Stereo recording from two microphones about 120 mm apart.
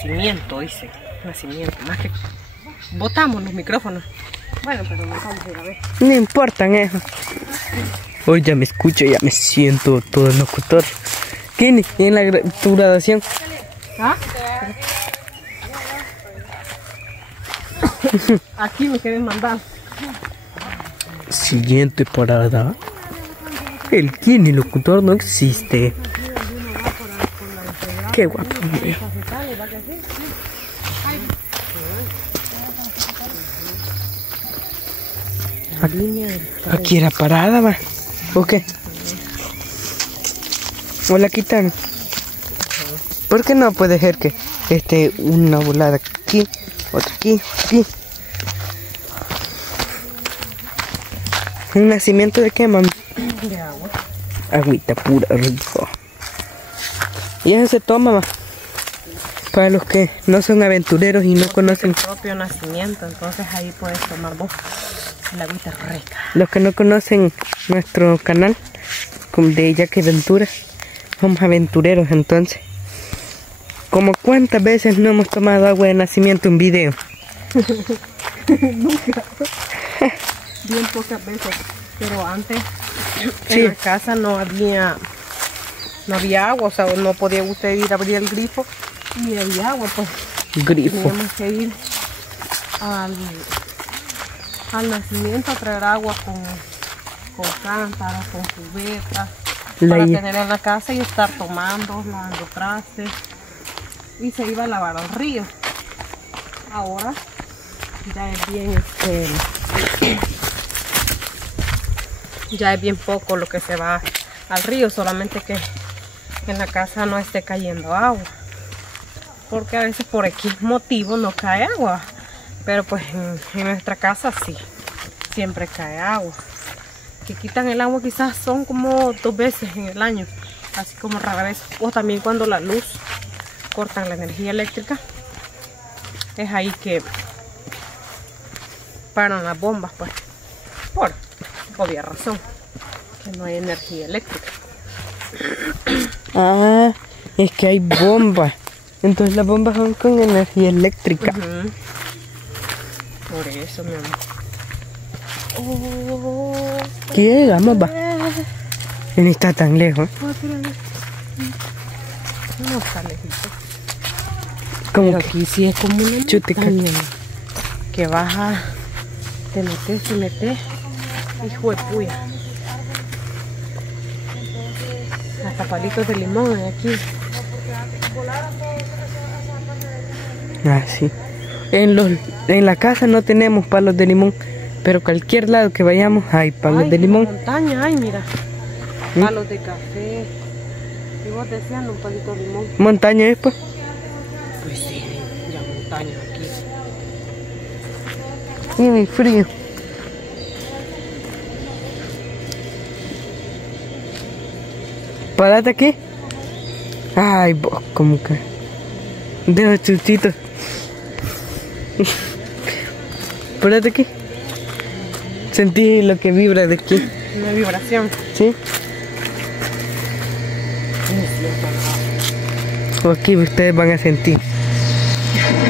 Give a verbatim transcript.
Nacimiento, dice. Nacimiento. Más que botamos los micrófonos. Bueno, pero no vamos a ir a ver. No importan eso. Hoy ya me escucho, ya me siento todo el locutor. ¿Quién? ¿Y en la tu graduación? ¿Ah? Aquí me quedé mandado. Siguiente parada. El quién, el locutor no existe. Qué guapo, mira. Aquí era parada, va. ¿O qué? ¿O la quitan? ¿Por qué no puede ser que este una volada aquí, otra aquí, aquí? ¿Un nacimiento de qué, mami? De agua. Agüita pura, rico. Y eso se toma, ma. Para los que no son aventureros y no conocen. Es el propio nacimiento, entonces ahí puedes tomar vos. La agüita rica. Los que no conocen nuestro canal de Jackie Aventura, somos aventureros entonces. Como cuántas veces no hemos tomado agua de nacimiento en video. Nunca. Bien pocas veces. Pero antes sí. En la casa no había no había agua, o sea, no podía usted ir a abrir el grifo y había agua, pues. Grifo. Teníamos que ir al al nacimiento a traer agua con, con cántaros, con cubetas, la para tener en la casa y estar tomando, lavando trastes, y se iba a lavar al río. Ahora ya es bien este, ya es bien poco lo que se va al río, solamente que en la casa no esté cayendo agua, porque a veces por X motivo no cae agua. Pero pues en, en nuestra casa sí, siempre cae agua. Que quitan el agua quizás son como dos veces en el año, así como rara vez. O también cuando la luz, cortan la energía eléctrica, es ahí que paran las bombas, pues, por obvia razón, que no hay energía eléctrica. Ah, es que hay bombas, entonces las bombas son con energía eléctrica. Uh-huh. Por eso, mi amor. Oh, ¿qué llegamos, va? Y ni está tan lejos. No está lejito. Como que aquí sí es como una montaña, que baja, te metes, te metes, hijo de puya. Hasta palitos de limón hay aquí. Ah, sí. En, los, en la casa no tenemos palos de limón, pero cualquier lado que vayamos hay palos ay, de limón. En la montaña hay, mira, ¿Mm? Palos de café. Y vos decías un palito de limón. ¿Montaña es, pues? Pues sí, ya montaña aquí. Y muy frío. ¿Parate aquí? Ay, vos, como que... de los chuchitos. Párate aquí. Sentí lo que vibra de aquí. Una vibración. Sí. O aquí ustedes van a sentir.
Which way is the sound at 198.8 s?
30° left (ahead or behind).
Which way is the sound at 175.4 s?
15° left (ahead or behind).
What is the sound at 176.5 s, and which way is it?
Speech, 35° left (ahead or behind).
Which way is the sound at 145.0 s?
10° left (ahead or behind).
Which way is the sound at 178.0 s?
35° left (ahead or behind).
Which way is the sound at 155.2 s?
Centre (ahead or behind).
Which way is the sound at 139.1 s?
5° left (ahead or behind).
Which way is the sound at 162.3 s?
20° left (ahead or behind).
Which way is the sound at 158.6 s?
20° left (ahead or behind).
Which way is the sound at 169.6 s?
25° left (ahead or behind).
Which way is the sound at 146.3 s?
45° left (ahead or behind).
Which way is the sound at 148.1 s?
35° left (ahead or behind).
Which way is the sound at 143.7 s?
10° left (ahead or behind).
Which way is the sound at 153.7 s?
Centre (ahead or behind).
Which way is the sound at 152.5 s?
10° right (ahead or behind).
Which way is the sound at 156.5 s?
5° left (ahead or behind).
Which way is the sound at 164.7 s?
20° left (ahead or behind).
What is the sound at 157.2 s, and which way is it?
Speech, 35° left (ahead or behind).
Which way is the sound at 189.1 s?
30° left (ahead or behind).